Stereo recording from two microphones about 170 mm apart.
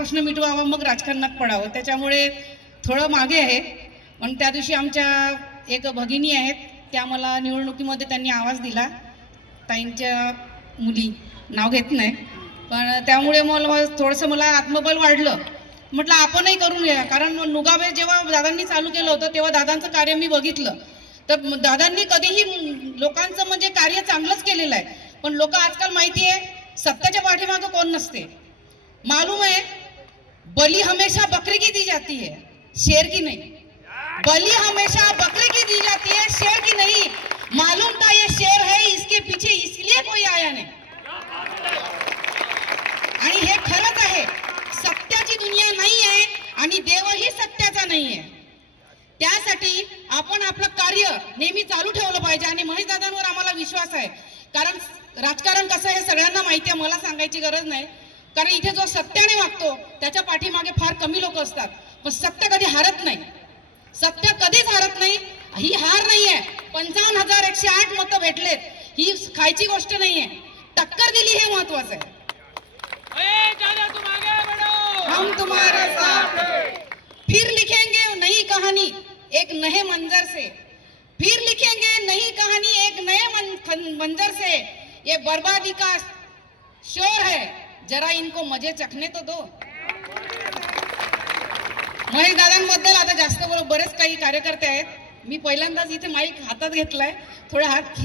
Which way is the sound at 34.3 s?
50° right (ahead or behind).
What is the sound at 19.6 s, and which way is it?
A woman's voice, 50° right (ahead or behind).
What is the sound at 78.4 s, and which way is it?
A woman's voice, 50° right (ahead or behind).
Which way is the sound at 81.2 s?
50° right (ahead or behind).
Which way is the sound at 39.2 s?
50° right (ahead or behind).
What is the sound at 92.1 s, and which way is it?
Child singing, 50° right (ahead or behind).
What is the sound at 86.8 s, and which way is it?
A woman's voice, 55° right (ahead or behind).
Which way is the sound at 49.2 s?
50° right (ahead or behind).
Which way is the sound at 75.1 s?
50° right (ahead or behind).